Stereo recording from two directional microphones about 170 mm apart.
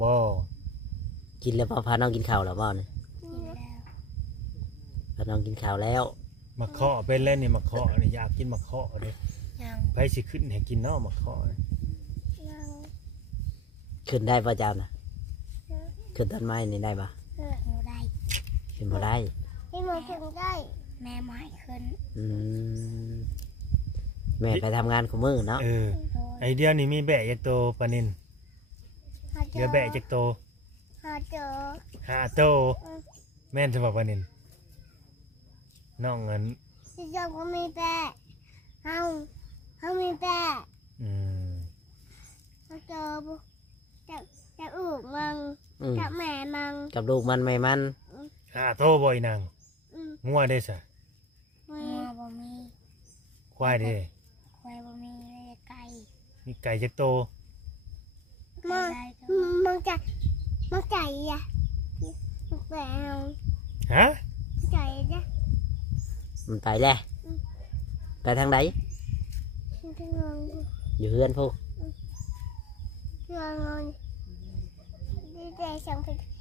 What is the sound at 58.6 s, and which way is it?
A child's voice, 10° left (ahead or behind).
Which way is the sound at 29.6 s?
50° right (ahead or behind).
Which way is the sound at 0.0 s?
45° right (ahead or behind).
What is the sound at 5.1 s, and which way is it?
Speech, 30° left (ahead or behind).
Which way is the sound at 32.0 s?
50° right (ahead or behind).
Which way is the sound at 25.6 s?
45° right (ahead or behind).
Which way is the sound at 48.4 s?
50° right (ahead or behind).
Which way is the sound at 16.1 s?
30° left (ahead or behind).